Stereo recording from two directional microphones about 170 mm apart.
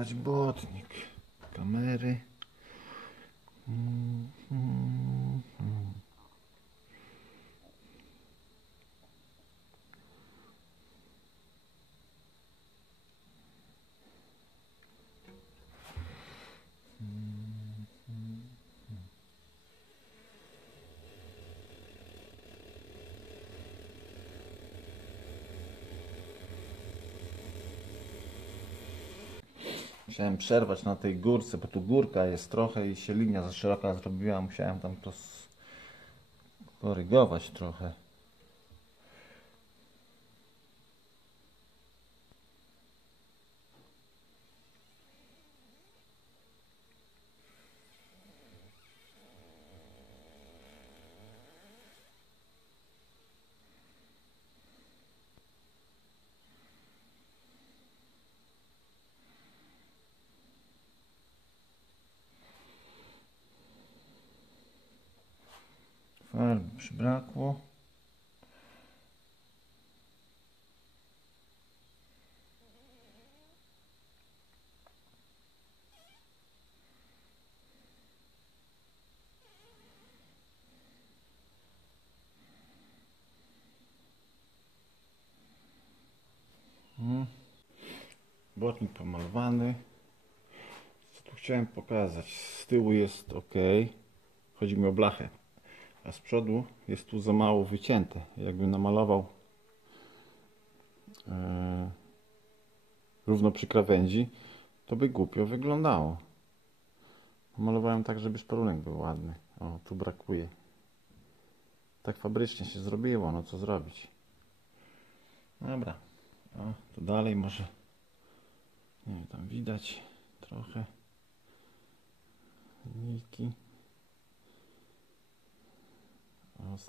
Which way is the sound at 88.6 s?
50° right (ahead or behind).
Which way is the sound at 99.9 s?
25° right (ahead or behind).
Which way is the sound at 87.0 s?
35° right (ahead or behind).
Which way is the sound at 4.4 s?
50° right (ahead or behind).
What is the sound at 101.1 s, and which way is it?
Mantra, 30° right (ahead or behind).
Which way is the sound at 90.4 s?
40° right (ahead or behind).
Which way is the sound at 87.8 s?
45° right (ahead or behind).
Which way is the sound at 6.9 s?
45° right (ahead or behind).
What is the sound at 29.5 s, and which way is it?
Speech, 35° right (ahead or behind).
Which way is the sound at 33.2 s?
5° right (ahead or behind).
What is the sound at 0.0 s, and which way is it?
Speech, 25° right (ahead or behind).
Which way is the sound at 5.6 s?
45° right (ahead or behind).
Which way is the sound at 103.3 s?
30° right (ahead or behind).